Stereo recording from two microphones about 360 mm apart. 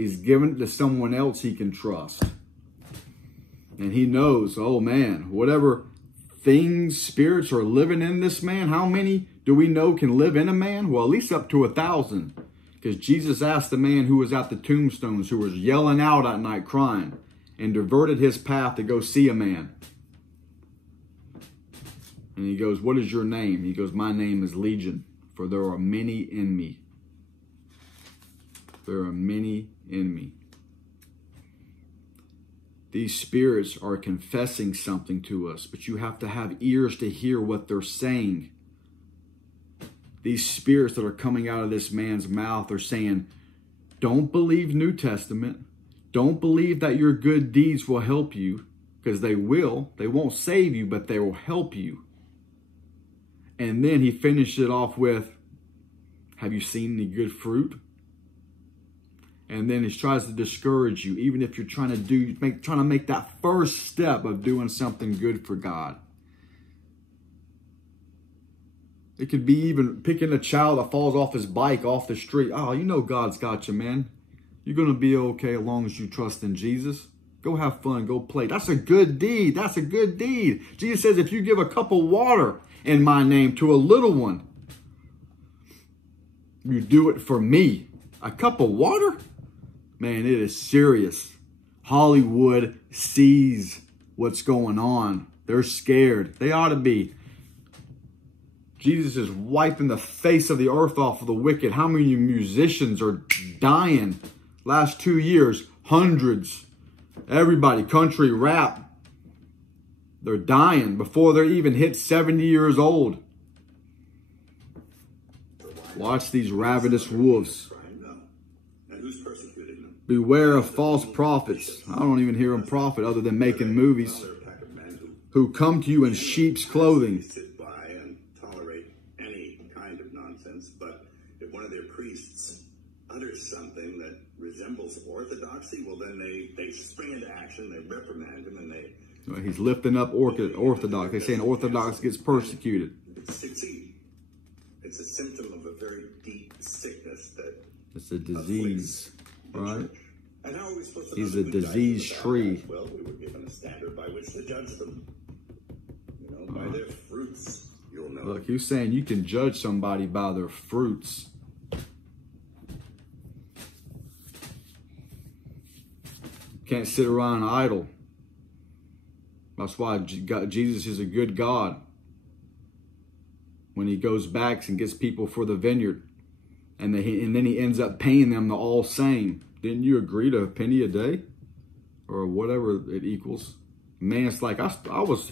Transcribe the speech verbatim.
He's given it to someone else he can trust. And he knows, oh man, whatever things, spirits are living in this man, how many do we know can live in a man? Well, at least up to a thousand. Because Jesus asked the man who was at the tombstones, who was yelling out at night, crying, and diverted his path to go see a man. And he goes, what is your name? He goes, my name is Legion, for there are many in me. There are many in me. These spirits are confessing something to us, but you have to have ears to hear what they're saying. These spirits that are coming out of this man's mouth are saying, don't believe New Testament. Don't believe that your good deeds will help you, because they will. They won't save you, but they will help you. And then he finished it off with, have you seen any good fruit? And then he tries to discourage you, even if you're trying to do, make, trying to make that first step of doing something good for God. It could be even picking a child that falls off his bike off the street. Oh, you know God's got you, man. You're going to be okay as long as you trust in Jesus. Go have fun. Go play. That's a good deed. That's a good deed. Jesus says if you give a cup of water in my name to a little one, you do it for me. A cup of water? Man, it is serious. Hollywood sees what's going on. They're scared. They ought to be. Jesus is wiping the face of the earth off of the wicked. How many musicians are dying? Last two years, hundreds. Everybody, country, rap. They're dying before they're even hit seventy years old. Watch these ravenous wolves. Beware of false prophets. I don't even hear them prophet other than making movies. Who come to you in sheep's clothing. Sit by and tolerate any kind of nonsense, but if one of their priests utters something that resembles orthodoxy, well then they, they spring into action, they reprimand him, and they... Well, he's lifting up orthodox. They're saying orthodox gets persecuted. It's, it's, it's a symptom of a very deep sickness that... It's a disease, right? And how are we supposed to He's a diseased tree. Well, we were given a standard by which to judge them. You know, by uh, their fruits, you'll know. Look, he's saying you can judge somebody by their fruits. Can't sit around idle. That's why Jesus is a good God. When he goes back and gets people for the vineyard. And, they, and then he ends up paying them the all same. Didn't you agree to a penny a day? Or whatever it equals. Man, it's like I, I was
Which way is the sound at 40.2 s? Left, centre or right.
Centre.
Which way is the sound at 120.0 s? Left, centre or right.
Centre.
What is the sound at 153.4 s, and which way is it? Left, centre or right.
A man's voice, centre.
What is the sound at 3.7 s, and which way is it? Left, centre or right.
Speech, centre.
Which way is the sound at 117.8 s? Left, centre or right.
Right.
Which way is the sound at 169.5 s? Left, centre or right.
Centre.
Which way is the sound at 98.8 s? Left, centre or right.
Centre.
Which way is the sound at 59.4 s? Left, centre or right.
Centre.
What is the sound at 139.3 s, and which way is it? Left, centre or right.
Speech, centre.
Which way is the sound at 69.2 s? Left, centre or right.
Centre.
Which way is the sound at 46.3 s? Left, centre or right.
Centre.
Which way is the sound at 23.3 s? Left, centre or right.
Centre.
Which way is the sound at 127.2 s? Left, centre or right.
Centre.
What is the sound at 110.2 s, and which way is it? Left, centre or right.
Speech, centre.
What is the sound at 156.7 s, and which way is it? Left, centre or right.
Speech, centre.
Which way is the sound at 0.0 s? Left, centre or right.
Centre.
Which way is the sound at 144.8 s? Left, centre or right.
Centre.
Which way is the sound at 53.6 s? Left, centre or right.
Centre.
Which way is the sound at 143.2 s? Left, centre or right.
Centre.